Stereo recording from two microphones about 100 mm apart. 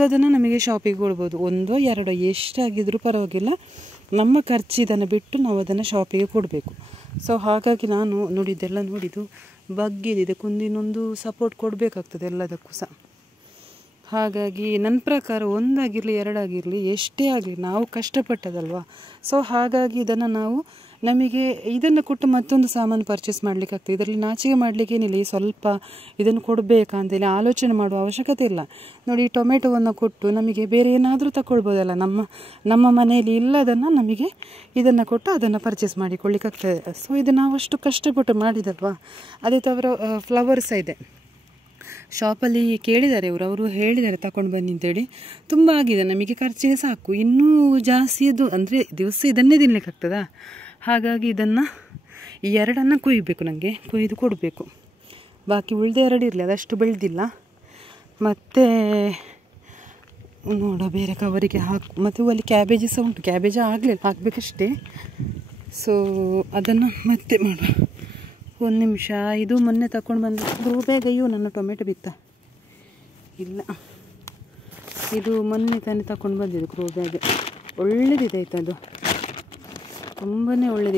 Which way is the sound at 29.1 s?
45° right (ahead or behind).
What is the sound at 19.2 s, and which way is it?
Speech, 65° right (ahead or behind).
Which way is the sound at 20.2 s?
45° right (ahead or behind).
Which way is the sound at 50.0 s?
Centre (ahead or behind).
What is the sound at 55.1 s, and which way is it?
Speech, 65° right (ahead or behind).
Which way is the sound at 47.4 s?
90° right.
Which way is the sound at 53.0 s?
75° right (ahead or behind).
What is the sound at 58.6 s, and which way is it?
Speech, 80° right.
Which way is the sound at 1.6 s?
75° right (ahead or behind).